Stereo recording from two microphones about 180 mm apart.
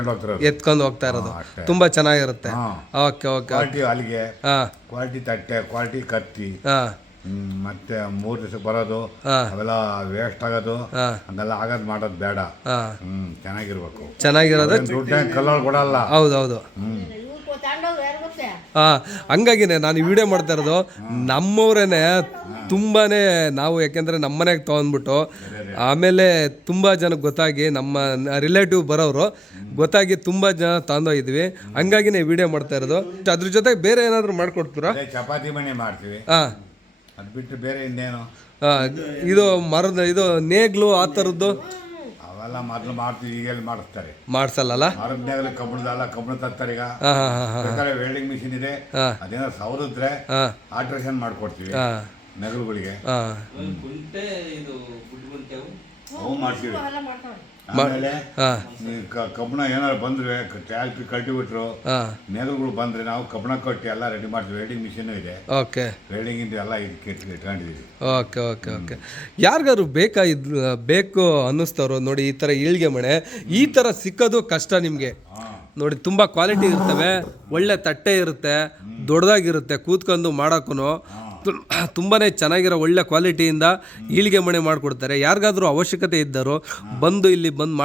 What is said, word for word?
ಎತ್ಕೊಂಡು ಹೋಗ್ತಾ ಇರೋದು. ತುಂಬಾ ಚೆನ್ನಾಗಿರುತ್ತೆ. Okay okay. ಕ್ವಾಲಿಟಿ ಅಲ್ಲಿಗೆ ಕ್ವಾಲಿಟಿ ತಟ್ಟೆ, ಕ್ವಾಲಿಟಿ ಕತ್ತಿ, ಮತ್ತೆ ಮೂರು ದಿವಸಕ್ಕೆ ಬರೋದು ಅವೆಲ್ಲ ವೇಸ್ಟ್ ಆಗೋದು ಹಂಗೆಲ್ಲ ಆಗೋದು ಮಾಡೋದು ಬೇಡ. ಹ್ಮ್ ಚೆನ್ನಾಗಿರ್ಬೇಕು. ಚೆನ್ನಾಗಿರೋದು ದುಡ್ಡು ಕಲ್ಲಲ್ಲಿ ಕೊಡಲ್ಲ. ಹೌದೌದು. ಹ್ಮ್ ಹಾಂ ಹಂಗಾಗಿನೇ ನಾನು ವಿಡಿಯೋ ಮಾಡ್ತಾ ಇರೋದು. ನಮ್ಮವ್ರೇ ತುಂಬಾ ನಾವು ಯಾಕೆಂದರೆ ನಮ್ಮ ಮನೆಗೆ ತೊಗೊಂಡ್ಬಿಟ್ಟು ಆಮೇಲೆ ತುಂಬ ಜನಕ್ಕೆ ಗೊತ್ತಾಗಿ ನಮ್ಮ ರಿಲೇಟಿವ್ ಬರೋರು ಗೊತ್ತಾಗಿ ತುಂಬ ಜನ ತಂದೋಗಿದ್ವಿ. ಹಂಗಾಗಿನೇ ವಿಡಿಯೋ ಮಾಡ್ತಾ ಇರೋದು. ಅದ್ರ ಜೊತೆಗೆ ಬೇರೆ ಏನಾದರೂ ಮಾಡಿಕೊಡ್ತೀರಾ? ಚಪಾತಿ ಮನೆ ಮಾಡ್ತೀವಿ. ಹಾಂ ಅದು ಬಿಟ್ಟು ಬೇರೆ ಇನ್ನೇನು? ಇದು ಮರದ ಇದು ನೇಗ್ಲು ಆ ಥರದ್ದು ಅವೆಲ್ಲ ಮೊದಲು ಮಾಡ್ತೀವಿ, ಈಗೆಲ್ಲ ಮಾಡಿಸ್ತಾರೆ. ಮಾಡಿಸಲ್ಲ ಮರದ್ನಾಗಲಿ ಕಬ್ಬಣದಲ್ಲ, ಕಬ್ಬಣ ತರ್ತಾರೆ. ಈಗ ಬೇಕಾದ್ರೆ ವೆಲ್ಡಿಂಗ್ ಮಿಷಿನ್ ಇದೆ, ಅದೇನೋ ಸೌರಿದ್ರೆ ಆಲ್ಟ್ರೇಷನ್ ಮಾಡ್ಕೊಡ್ತೀವಿ ನಗಲುಗಳಿಗೆ. ಅವು ಮಾಡ್ತೀವಿ. ಆಮೇಲೆ ಕಬ್ಬಣ ಏನಾರು ಬಂದ್ರೆ ಟ್ಯಾಕ್ಟ್ರಿ ಕಲ್ಟಿಬಿಟ್ರು ನೇಗಲ್ಗಳು ಬಂದ್ರೆ ನಾವು ಕಬ್ಬಣ ಕಟ್ಟಿ ಎಲ್ಲ ರೆಡಿ ಮಾಡ್ತೀವಿ. ವೆಲ್ಡಿಂಗ್ ಮಿಷಿನ್ ಇದೆ. ಓಕೆ. ವೆಲ್ಡಿಂಗ್ ಇಂದ ಎಲ್ಲ ಇದಕ್ಕೆ ಇಟ್ಕೊಂಡಿದ್ದೀವಿ. Okay okay okay. ಯಾರಿಗಾರು ಬೇಕಾ ಇದು ಬೇಕು ಅನ್ನಿಸ್ತವ್ರು ನೋಡಿ ಈ ಥರ ಈಳ್ಗೆ ಮಣೆ ಈ ಥರ ಸಿಕ್ಕೋದು ಕಷ್ಟ ನಿಮಗೆ. ನೋಡಿ ತುಂಬ ಕ್ವಾಲಿಟಿ ಇರ್ತವೆ, ಒಳ್ಳೆ ತಟ್ಟೆ ಇರುತ್ತೆ, ದೊಡ್ಡದಾಗಿರುತ್ತೆ, ಕೂತ್ಕೊಂಡು ಮಾಡೋಕ್ಕೂ ತುಂಬಾ ಚೆನ್ನಾಗಿರೋ ಒಳ್ಳೆ ಕ್ವಾಲಿಟಿಯಿಂದ ಈಳಿಗೆ ಮಣೆ ಮಾಡಿಕೊಡ್ತಾರೆ. ಯಾರಿಗಾದ್ರೂ ಅವಶ್ಯಕತೆ ಇದ್ದರು ಬಂದು ಇಲ್ಲಿ ಬಂದು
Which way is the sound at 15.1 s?
15° left (ahead or behind).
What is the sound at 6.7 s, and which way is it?
A man's voice, 5° left (ahead or behind).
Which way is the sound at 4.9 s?
20° left (ahead or behind).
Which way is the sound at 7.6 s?
20° left (ahead or behind).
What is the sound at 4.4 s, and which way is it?
A man's voice, 5° left (ahead or behind).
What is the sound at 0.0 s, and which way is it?
A man's voice, 15° left (ahead or behind).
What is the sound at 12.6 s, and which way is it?
A man's voice, 5° left (ahead or behind).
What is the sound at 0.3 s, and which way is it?
A man's voice, 5° left (ahead or behind).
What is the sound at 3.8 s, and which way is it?
Speech, 20° left (ahead or behind).